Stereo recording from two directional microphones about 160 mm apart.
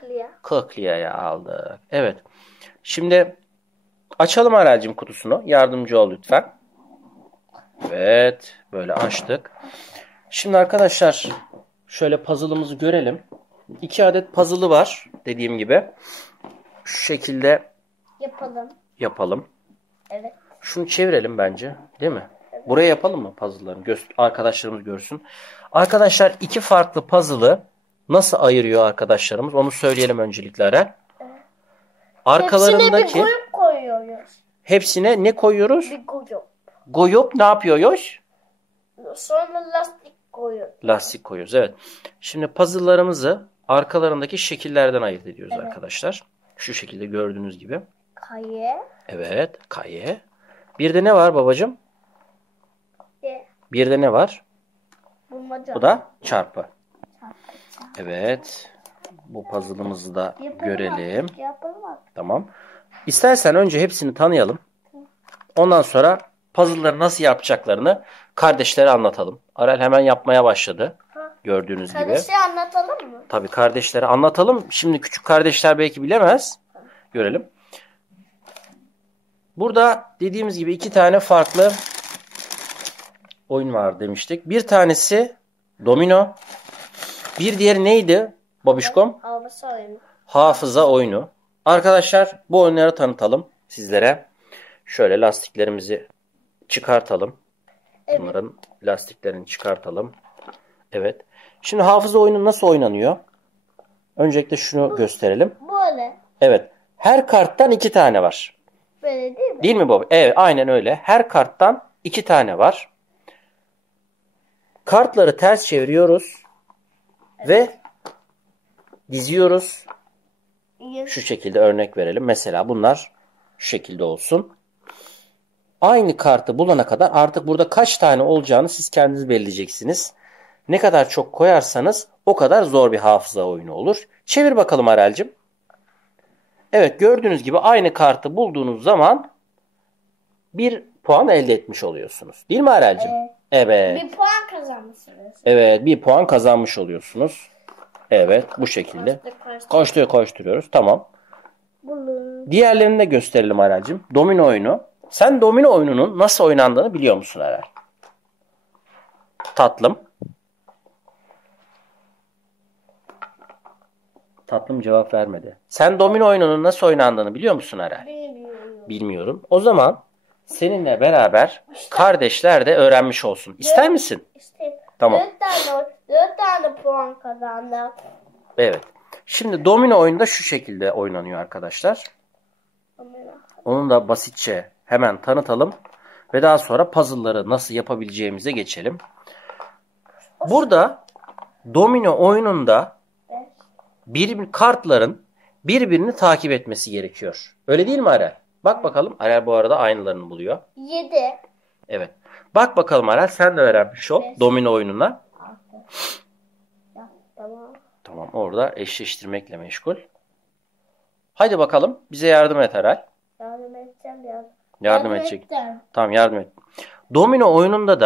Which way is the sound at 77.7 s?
5° left (ahead or behind).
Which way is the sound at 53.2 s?
10° right (ahead or behind).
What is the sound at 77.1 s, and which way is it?
Speech, 10° right (ahead or behind).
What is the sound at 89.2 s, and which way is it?
Speech, 40° right (ahead or behind).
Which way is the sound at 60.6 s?
Centre (ahead or behind).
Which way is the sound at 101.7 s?
15° right (ahead or behind).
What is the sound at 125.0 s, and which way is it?
Sniff, 30° right (ahead or behind).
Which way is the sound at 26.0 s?
25° left (ahead or behind).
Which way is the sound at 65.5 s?
20° right (ahead or behind).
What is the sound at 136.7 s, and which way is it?
Speech, centre (ahead or behind).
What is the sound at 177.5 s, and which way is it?
Speech, 30° left (ahead or behind).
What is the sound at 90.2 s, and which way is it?
A man's voice, centre (ahead or behind).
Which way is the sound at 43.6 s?
5° right (ahead or behind).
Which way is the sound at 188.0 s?
10° right (ahead or behind).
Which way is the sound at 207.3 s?
Centre (ahead or behind).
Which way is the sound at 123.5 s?
35° right (ahead or behind).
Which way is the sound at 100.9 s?
10° left (ahead or behind).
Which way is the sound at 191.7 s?
10° left (ahead or behind).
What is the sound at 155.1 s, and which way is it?
Speech, 30° left (ahead or behind).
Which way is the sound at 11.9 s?
45° right (ahead or behind).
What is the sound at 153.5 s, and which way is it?
Speech, 20° right (ahead or behind).